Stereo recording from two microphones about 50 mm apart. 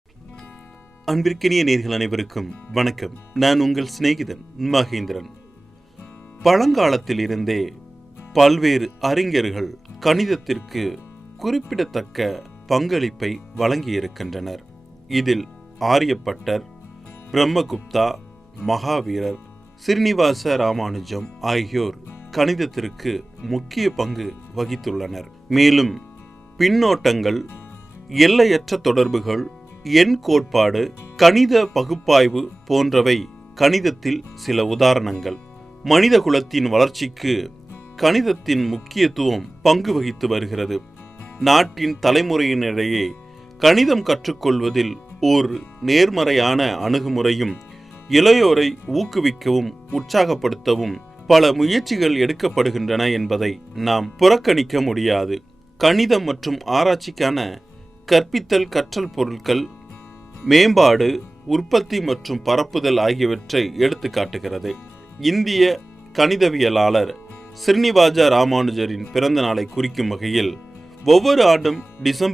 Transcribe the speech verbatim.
அன்பிற்கினிய நேயர்கள் அனைவருக்கும் வணக்கம். நான் உங்கள் சிநேகிதன் மகேந்திரன். பழங்காலத்தில் இருந்தே பல்வேறு அறிஞர்கள் கணிதத்திற்கு குறிப்பிடத்தக்க பங்களிப்பை வழங்கியிருக்கின்றனர். இதில் ஆரியப்பட்டர், பிரம்மகுப்தா, மகாவீரர், ஸ்ரீனிவாச ராமானுஜம் ஆகியோர் கணிதத்திற்கு முக்கிய பங்கு வகித்துள்ளனர். மேலும் பின்னோட்டங்கள், எல்லையற்ற தொடர்புகள், எண் கோட்பாடு, கணித பகுப்பாய்வு போன்றவை கணிதத்தில் சில உதாரணங்கள். மனித குலத்தின் வளர்ச்சிக்கு கணிதத்தின் முக்கியத்துவம் பங்கு வகித்து வருகிறது. நாட்டின் தலைமுறையினரிடையே கணிதம் கற்றுக்கொள்வதில் ஒரு நேர்மறையான அணுகுமுறையும் இளையோரை ஊக்குவிக்கவும் உற்சாகப்படுத்தவும் பல முயற்சிகள் எடுக்கப்படுகின்றன என்பதை நாம் புறக்கணிக்க முடியாது. கணிதம் மற்றும் ஆராய்ச்சிக்கான கற்பித்தல், கற்றல் பொருட்கள், மேம்பாடு, உற்பத்தி மற்றும் பரப்புதல் ஆகியவற்றை எடுத்து காட்டுகிறது. இந்திய கணிதவியலாளர் ஸ்ரீனிவாச ராமானுஜரின் பிறந்த நாளை குறிக்கும் வகையில் ஒவ்வொரு ஆண்டும் டிசம்பர்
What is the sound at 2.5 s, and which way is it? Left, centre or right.
Speech, left.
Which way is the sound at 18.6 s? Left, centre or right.
Centre.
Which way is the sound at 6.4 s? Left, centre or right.
Centre.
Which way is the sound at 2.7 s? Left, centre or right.
Centre.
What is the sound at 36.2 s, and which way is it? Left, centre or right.
Speech, centre.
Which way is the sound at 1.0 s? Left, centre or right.
Centre.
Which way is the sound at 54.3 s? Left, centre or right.
Centre.